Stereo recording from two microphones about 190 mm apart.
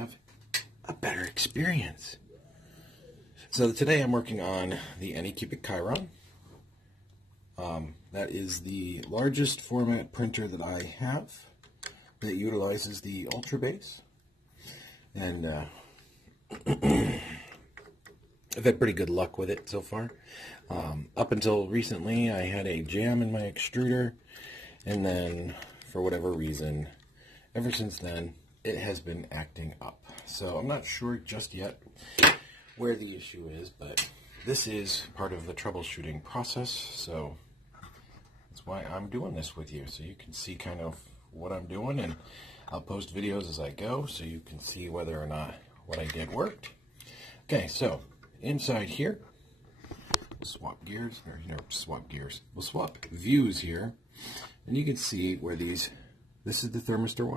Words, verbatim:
have a better experience. So today I'm working on the Anycubic Chiron. Um, that is the largest format printer that I have that utilizes the Ultra Base. And uh, I've had pretty good luck with it so far. Um, up until recently, I had a jam in my extruder, and then for whatever reason, ever since then, it has been acting up. So I'm not sure just yet where the issue is, but this is part of the troubleshooting process, so that's why I'm doing this with you, so you can see kind of what I'm doing, and I'll post videos as I go so you can see whether or not what I did worked. Okay, so inside here, we'll swap gears, or no, swap gears. We'll swap views here, and you can see where these, this is the thermistor one.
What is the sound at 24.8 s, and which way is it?
Speech, 5° left (ahead or behind).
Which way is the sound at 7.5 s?
Centre (ahead or behind).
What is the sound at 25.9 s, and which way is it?
Speech, 15° left (ahead or behind).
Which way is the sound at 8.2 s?
20° left (ahead or behind).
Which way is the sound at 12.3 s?
20° left (ahead or behind).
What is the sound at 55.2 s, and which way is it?
Speech, 20° right (ahead or behind).